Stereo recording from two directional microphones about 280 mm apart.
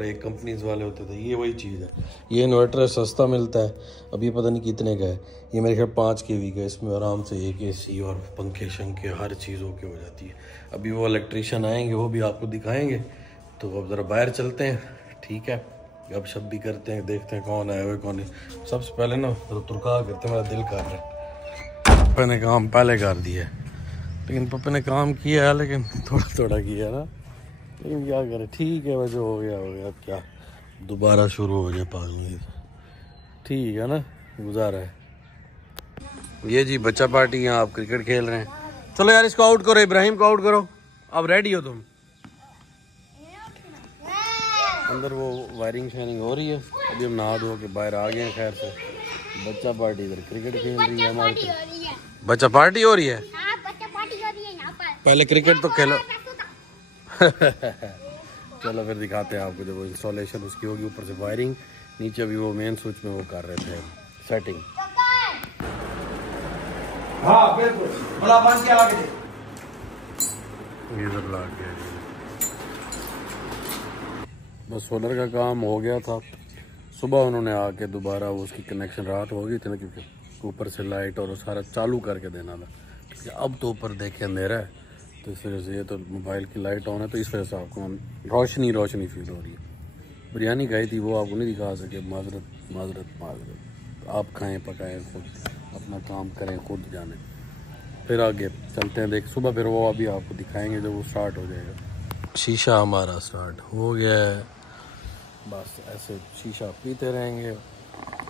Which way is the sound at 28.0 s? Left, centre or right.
Centre.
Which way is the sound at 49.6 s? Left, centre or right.
Centre.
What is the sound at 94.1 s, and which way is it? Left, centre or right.
Speech, centre.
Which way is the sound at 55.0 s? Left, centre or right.
Right.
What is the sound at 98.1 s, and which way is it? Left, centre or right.
A man's voice, centre.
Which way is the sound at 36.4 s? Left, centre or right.
Centre.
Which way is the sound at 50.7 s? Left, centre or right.
Left.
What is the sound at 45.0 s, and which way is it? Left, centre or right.
Speech, centre.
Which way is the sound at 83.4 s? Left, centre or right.
Centre.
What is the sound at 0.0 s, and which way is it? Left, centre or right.
A man's voice, centre.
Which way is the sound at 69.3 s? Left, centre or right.
Centre.